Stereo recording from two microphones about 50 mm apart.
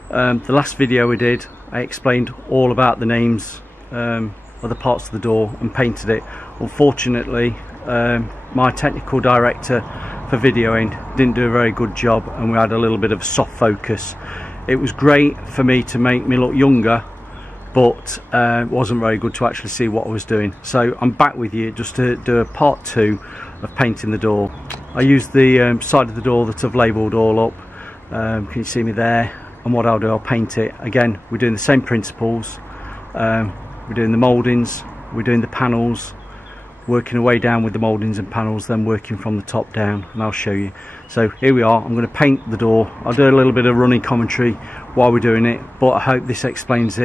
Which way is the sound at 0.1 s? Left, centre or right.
Left.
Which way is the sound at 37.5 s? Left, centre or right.
Centre.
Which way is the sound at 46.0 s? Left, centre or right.
Centre.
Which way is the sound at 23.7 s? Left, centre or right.
Left.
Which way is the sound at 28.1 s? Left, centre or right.
Left.